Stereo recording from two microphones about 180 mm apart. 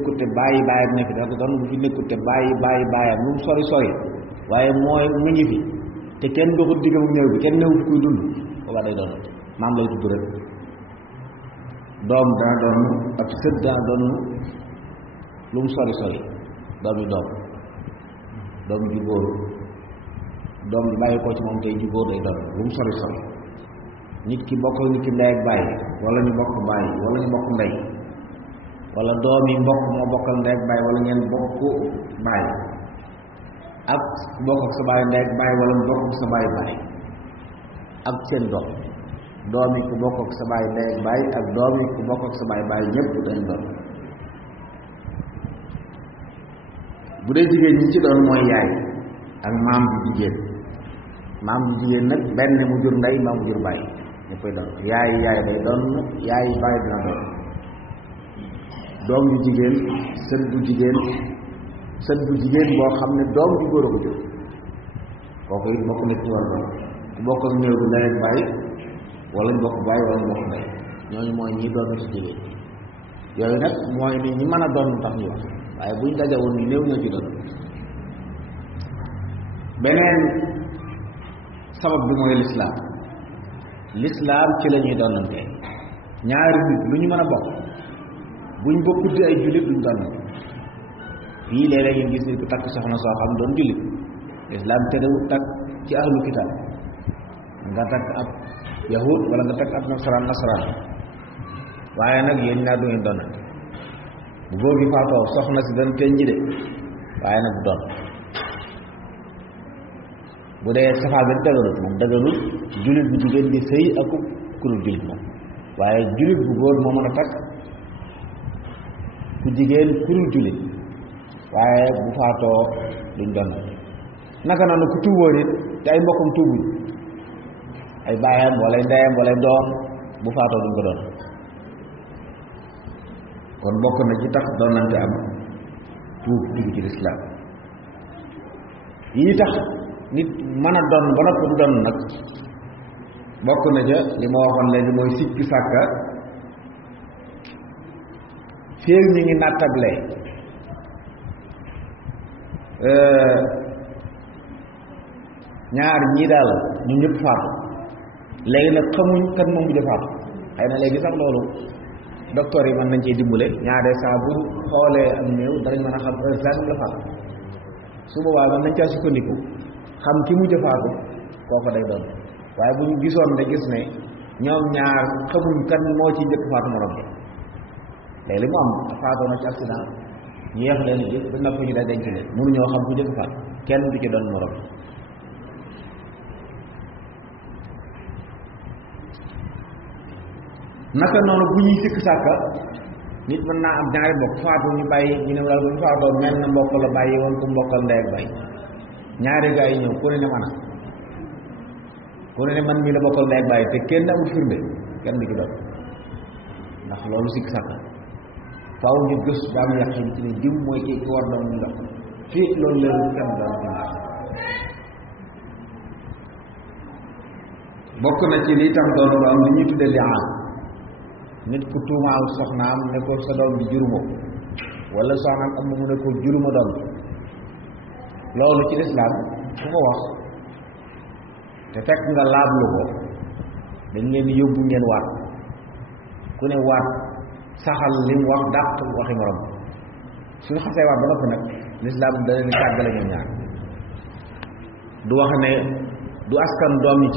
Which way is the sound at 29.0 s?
35° right (ahead or behind).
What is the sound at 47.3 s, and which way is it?
A man's voice, 30° right (ahead or behind).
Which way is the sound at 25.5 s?
55° right (ahead or behind).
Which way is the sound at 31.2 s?
Centre (ahead or behind).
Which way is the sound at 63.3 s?
25° right (ahead or behind).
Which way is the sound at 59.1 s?
20° right (ahead or behind).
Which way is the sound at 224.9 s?
70° right (ahead or behind).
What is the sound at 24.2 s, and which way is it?
A man's voice, 40° right (ahead or behind).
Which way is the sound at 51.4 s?
20° right (ahead or behind).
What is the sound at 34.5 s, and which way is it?
A man's voice, 35° right (ahead or behind).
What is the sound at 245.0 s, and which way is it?
A man's voice, 75° right (ahead or behind).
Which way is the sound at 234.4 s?
65° right (ahead or behind).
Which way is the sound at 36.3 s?
25° right (ahead or behind).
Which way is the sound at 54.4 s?
15° right (ahead or behind).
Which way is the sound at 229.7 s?
75° right (ahead or behind).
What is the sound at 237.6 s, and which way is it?
A man's voice, 70° right (ahead or behind).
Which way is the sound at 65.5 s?
30° right (ahead or behind).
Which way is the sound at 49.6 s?
30° right (ahead or behind).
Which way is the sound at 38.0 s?
25° right (ahead or behind).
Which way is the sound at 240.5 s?
65° right (ahead or behind).